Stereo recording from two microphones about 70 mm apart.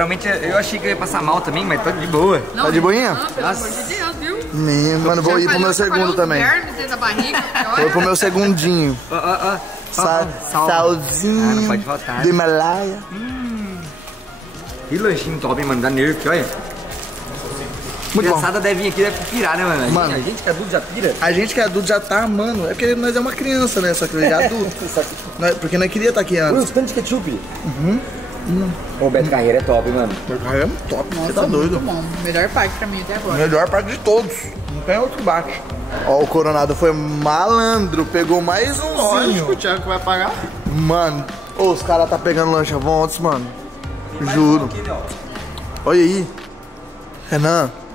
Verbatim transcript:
Realmente eu achei que eu ia passar mal também, mas tá de boa. Não, tá de boinha? Não, pelo amor de Deus, viu? Menino, mano, vou ir pro meu segundo também. Da barriga, vou pro meu segundinho. Ó, ó, ó. Sal, salzinho. Ah, não pode faltar. Do Himalaia. Hum. Que lanchinho top, hein, mano? Dá nervo aqui, olha. Muito bom. A criançada deve vir aqui, deve pirar, né, mano? mano? A gente que é adulto já pira. A gente que é adulto já tá amando. É porque nós é uma criança, né? Só que ele é adulto. nós, porque nós queria estar aqui antes. Ui, tanto de ketchup. Uhum. Hum. O Beto Carreira é top, mano. O Beto Carreira é top, nossa, você tá doido. Muito bom. Melhor parque pra mim até agora. Melhor parque de todos. Não tem outro bate. Ó, o Coronado foi malandro. Pegou mais um Lógico, o Thiago que vai pagar. Mano, oh, os caras tá pegando lancha vontes, mano. Juro. Um aqui, olha aí. Renan.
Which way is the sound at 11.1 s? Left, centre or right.
Right.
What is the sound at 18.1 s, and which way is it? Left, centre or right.
Speech, centre.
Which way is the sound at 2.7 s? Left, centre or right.
Centre.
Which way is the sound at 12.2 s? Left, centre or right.
Right.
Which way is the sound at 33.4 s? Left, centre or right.
Centre.